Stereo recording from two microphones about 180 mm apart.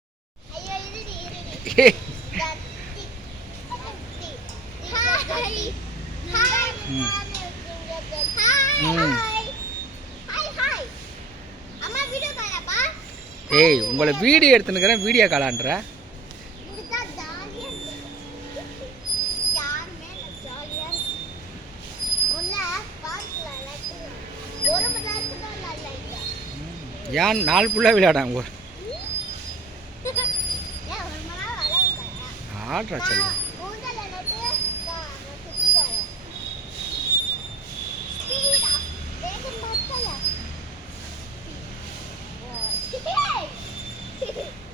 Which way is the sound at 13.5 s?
5° left (ahead or behind).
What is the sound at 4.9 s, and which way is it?
Children playing, 20° left (ahead or behind).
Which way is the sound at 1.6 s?
5° left (ahead or behind).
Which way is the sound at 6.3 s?
15° left (ahead or behind).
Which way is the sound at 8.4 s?
15° left (ahead or behind).